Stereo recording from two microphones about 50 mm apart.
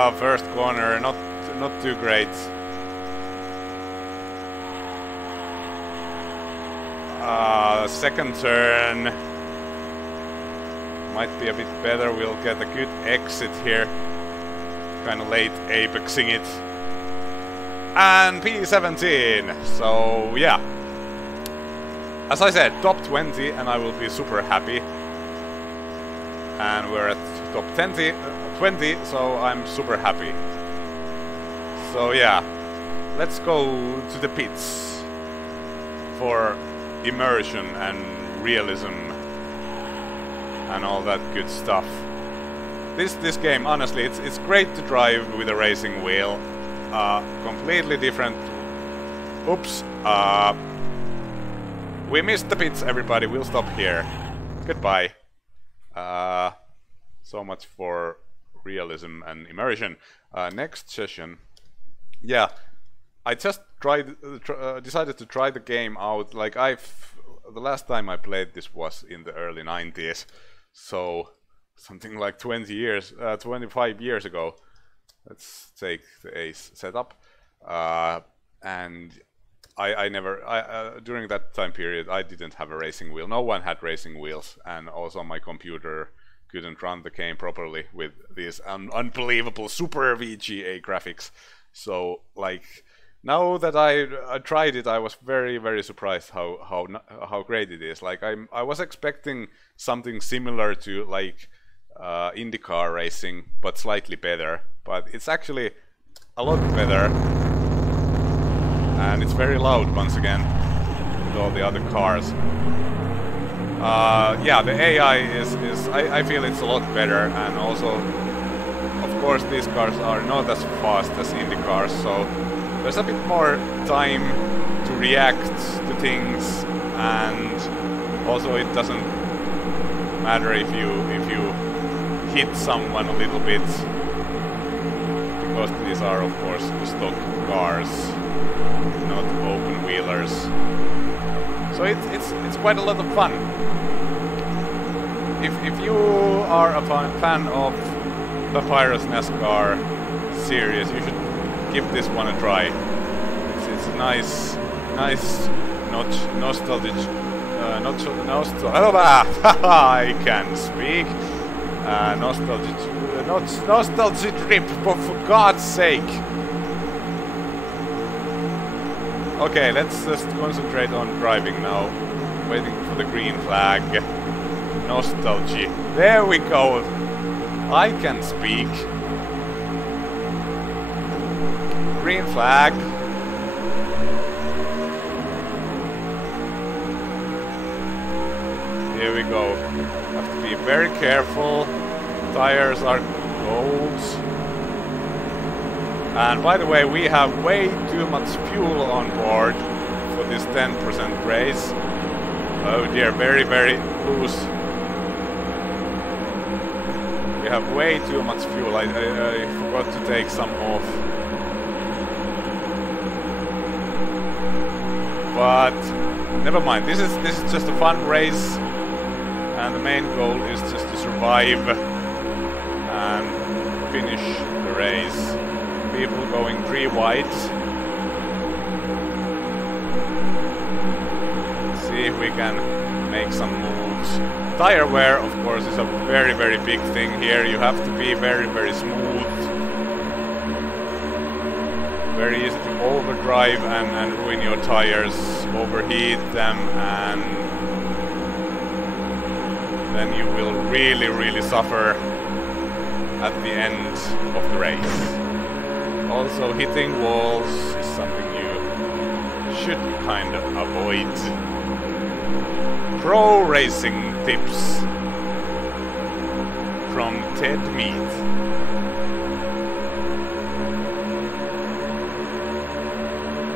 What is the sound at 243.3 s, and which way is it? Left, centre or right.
A man's voice, centre.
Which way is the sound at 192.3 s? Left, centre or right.
Centre.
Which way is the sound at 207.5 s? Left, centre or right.
Centre.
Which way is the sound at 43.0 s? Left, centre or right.
Centre.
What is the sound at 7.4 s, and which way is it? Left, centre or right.
A man's voice, centre.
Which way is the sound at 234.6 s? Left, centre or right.
Centre.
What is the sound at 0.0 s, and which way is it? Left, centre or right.
A man's voice, centre.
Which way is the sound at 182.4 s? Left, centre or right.
Centre.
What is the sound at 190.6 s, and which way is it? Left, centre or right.
A man's voice, centre.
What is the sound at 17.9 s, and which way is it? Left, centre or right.
A man's voice, centre.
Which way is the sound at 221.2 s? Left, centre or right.
Centre.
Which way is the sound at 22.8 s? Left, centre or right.
Centre.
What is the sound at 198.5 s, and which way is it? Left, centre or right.
Speech, right.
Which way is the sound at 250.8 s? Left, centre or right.
Centre.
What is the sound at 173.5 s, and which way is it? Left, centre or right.
A man's voice, centre.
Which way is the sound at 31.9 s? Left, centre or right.
Centre.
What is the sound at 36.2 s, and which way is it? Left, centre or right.
Speech, centre.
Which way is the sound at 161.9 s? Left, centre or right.
Centre.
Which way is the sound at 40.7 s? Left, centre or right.
Centre.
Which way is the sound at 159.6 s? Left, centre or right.
Centre.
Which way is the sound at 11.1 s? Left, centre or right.
Centre.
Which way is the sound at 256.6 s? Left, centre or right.
Centre.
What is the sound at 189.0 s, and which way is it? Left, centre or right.
Vehicle, centre.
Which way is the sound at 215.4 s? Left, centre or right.
Centre.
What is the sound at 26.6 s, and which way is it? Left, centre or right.
Speech, centre.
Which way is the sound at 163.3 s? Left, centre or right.
Centre.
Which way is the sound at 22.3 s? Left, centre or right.
Centre.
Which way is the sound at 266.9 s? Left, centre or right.
Centre.